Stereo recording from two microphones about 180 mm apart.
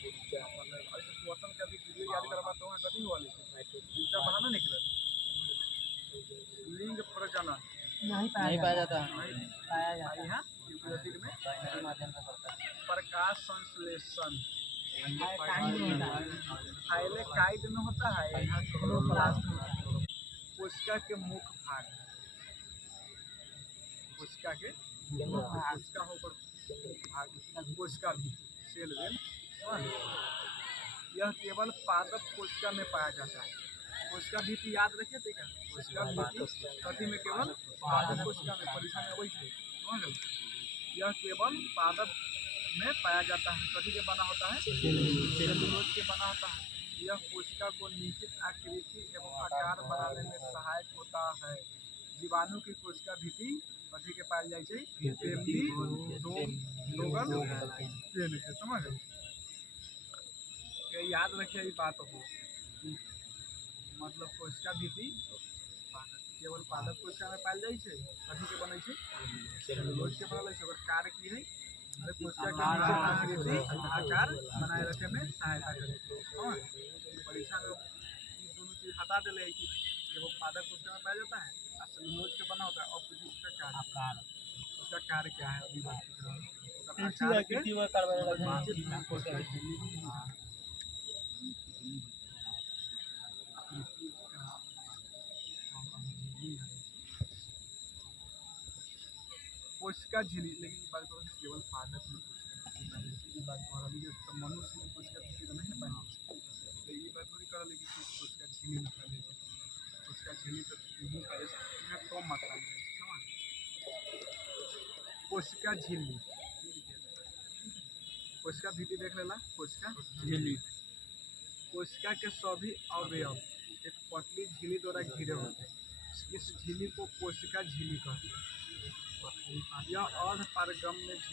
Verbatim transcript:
मौसम का भी वीडियो याद करवाता हूँ कभी हुआ नहीं बहाना निकला लिंग प्रजनन नहीं पाया जाता पाया जाता है यूपीएससी में प्रकाश संश्लेषण थाइलेकाइड में होता है यहाँ क्लोरोप्लास्ट कोशिका के मुख्य भाग कोशिका के कोशिका होकर भाग कोशिका भी सेल वेल यह केवल पादप कोशिका में पाया जाता है। कोशिका भीति याद रखिए ठीक है कोशिका भीति कथी में केवल पादप कोशिका में परीक्षा में वही है यह केवल पादप में पाया जाता है। कथी के बना होता है सेलुलोज के बना होता है। यह कोशिका को निश्चित आकृति एवं आकार बनाने में सहायक होता है। जीवाणु की कोशिका भीति कथी के पायल जाए समझ याद रखिए ये बात हो मतलब कोशिका भीति केवल पादप कोशिका में पायल जाए कथी के बने सेलुलोज के बनल है। कार्य की है कोशिका के आकृति आकार बनाए रखे में सहायता करे। परीक्षा में दोनों चीज हटा दिले कि वो पादप कोशिका में पाया जाता है और सेलुलोज के बना होता है और उसका कार्य उसका कार्य क्या है अभी बात कोशिका झिल्ली लेकिन बात करो केवल पादप में कोशिका बात कर रही है तो मनुष्य में कोशिका झिल्ली नहीं ना पाए तो ये बात थोड़ी कर लेकिन कोशिका झिल्ली में कर लेते कोशिका झिल्ली तो नहीं पाए कम मात्रा में कोशिका झिल्ली कोशिका भीति देख लेला कोशिका झिल्ली कोशिका के सभी अवयव एक पतली झिल्ली द्वारा घिरे होते हैं। इस झिल्ली को कोशिका झिल्ली कहते हैं। यह अर्ध पारगम्य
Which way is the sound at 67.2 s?
15° right (ahead or behind).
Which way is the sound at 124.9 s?
15° right (ahead or behind).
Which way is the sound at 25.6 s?
5° left (ahead or behind).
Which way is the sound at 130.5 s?
10° right (ahead or behind).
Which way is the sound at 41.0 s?
15° right (ahead or behind).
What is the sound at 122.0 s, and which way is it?
Speech, 10° right (ahead or behind).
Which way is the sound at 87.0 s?
20° right (ahead or behind).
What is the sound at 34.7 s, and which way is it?
Speech, 10° right (ahead or behind).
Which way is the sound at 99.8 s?
15° right (ahead or behind).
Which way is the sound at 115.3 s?
10° right (ahead or behind).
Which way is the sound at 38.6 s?
15° right (ahead or behind).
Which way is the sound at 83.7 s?
Centre (ahead or behind).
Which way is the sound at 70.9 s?
15° right (ahead or behind).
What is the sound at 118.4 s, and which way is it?
Speech, 10° right (ahead or behind).